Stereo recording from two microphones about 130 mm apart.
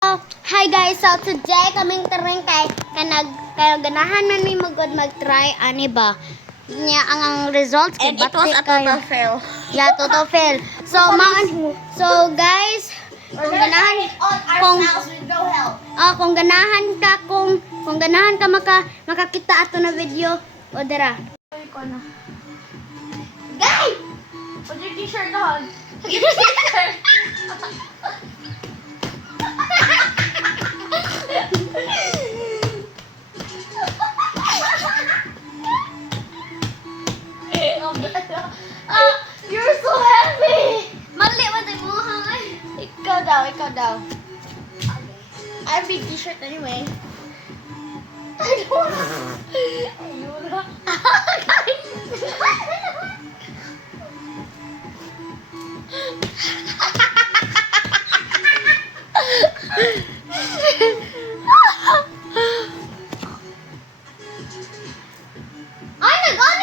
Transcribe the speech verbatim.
Oh, hi guys, so today kaming taring kay kanag ganahan man mi magod mag-try ani ba niya ang, ang results kay it was a total fail. Yeah, total fail. So man, so guys, kung ganahan kung ah kung ganahan ka kung kung ganahan ka maka makakita ato na video o dira. Guys, put your t-shirt on. Uh, you're so heavy. Mali man tayo mo hangay. Ikaw daw, ikaw daw. Okay. I have a big t-shirt anyway. Ayura. Ayura.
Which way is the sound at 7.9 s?
50° right (ahead or behind).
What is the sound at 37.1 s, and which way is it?
Music, centre (ahead or behind).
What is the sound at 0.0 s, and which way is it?
A child's voice, 10° right (ahead or behind).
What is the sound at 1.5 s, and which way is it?
A child's voice, 30° left (ahead or behind).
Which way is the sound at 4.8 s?
75° left (ahead or behind).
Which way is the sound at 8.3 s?
35° right (ahead or behind).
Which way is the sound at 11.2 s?
5° right (ahead or behind).